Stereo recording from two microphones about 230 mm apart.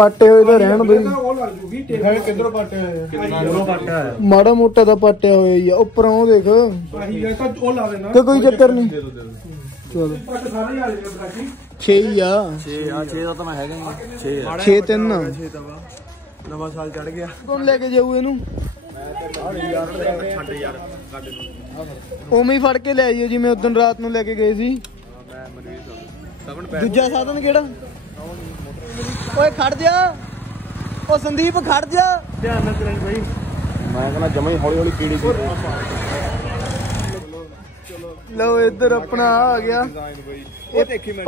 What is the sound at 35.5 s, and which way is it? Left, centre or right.
Vehicle, centre.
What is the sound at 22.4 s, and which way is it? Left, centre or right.
A man's voice, left.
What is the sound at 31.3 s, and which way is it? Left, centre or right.
Speech, centre.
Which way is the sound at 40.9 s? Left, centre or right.
Left.